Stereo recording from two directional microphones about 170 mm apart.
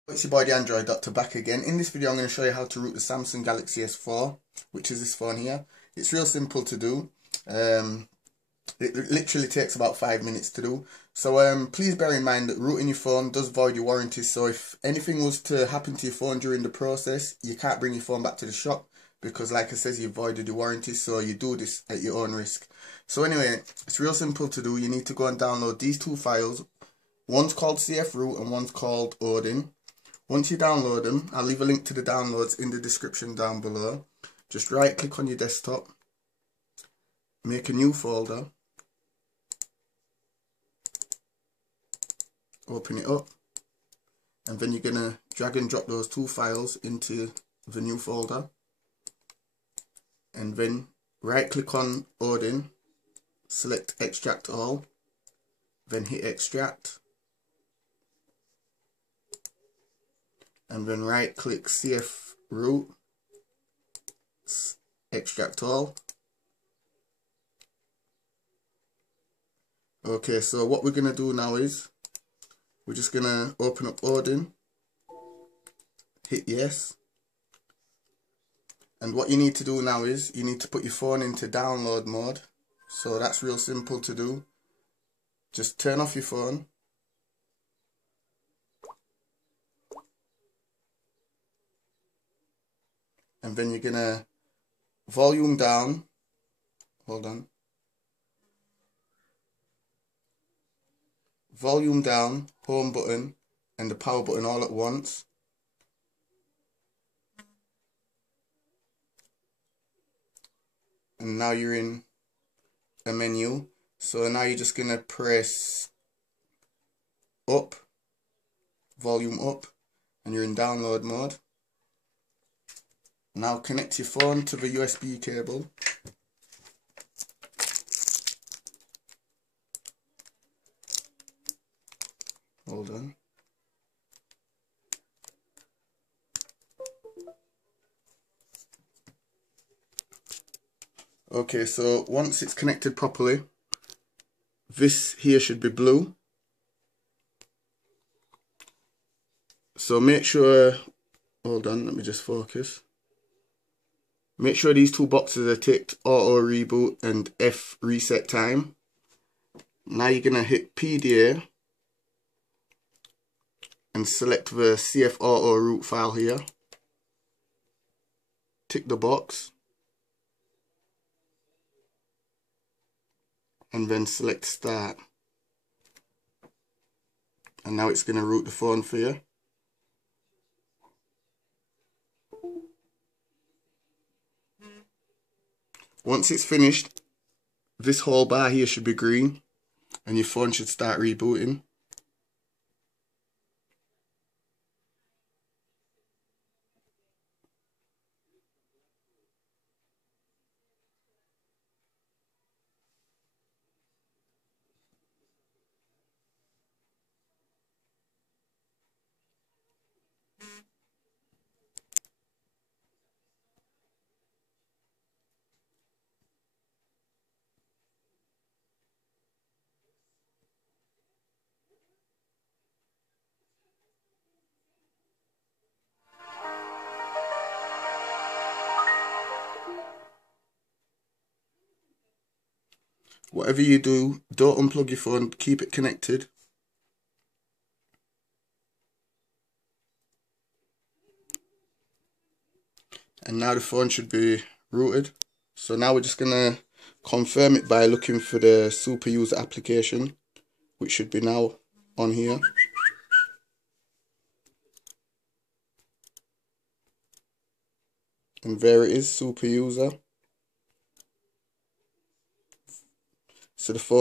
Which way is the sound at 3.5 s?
35° left (ahead or behind).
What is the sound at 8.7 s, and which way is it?
Speech, 35° left (ahead or behind).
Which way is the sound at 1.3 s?
40° left (ahead or behind).